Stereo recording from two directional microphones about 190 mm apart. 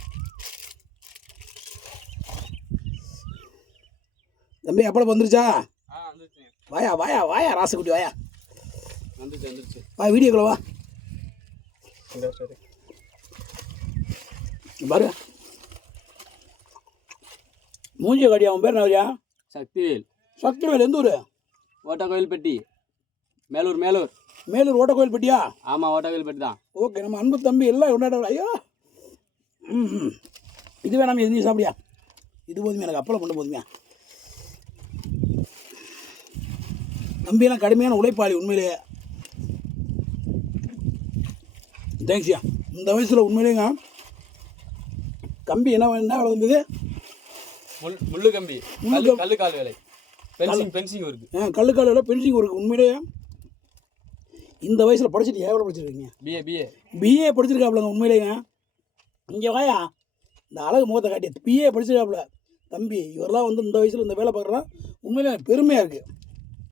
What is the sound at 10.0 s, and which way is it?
Speech, centre (ahead or behind).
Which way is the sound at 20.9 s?
Centre (ahead or behind).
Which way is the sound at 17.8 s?
5° left (ahead or behind).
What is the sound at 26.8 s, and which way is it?
A man's voice, 5° left (ahead or behind).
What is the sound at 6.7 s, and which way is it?
Speech, centre (ahead or behind).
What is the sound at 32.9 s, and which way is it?
A man's voice, 5° right (ahead or behind).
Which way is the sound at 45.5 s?
Centre (ahead or behind).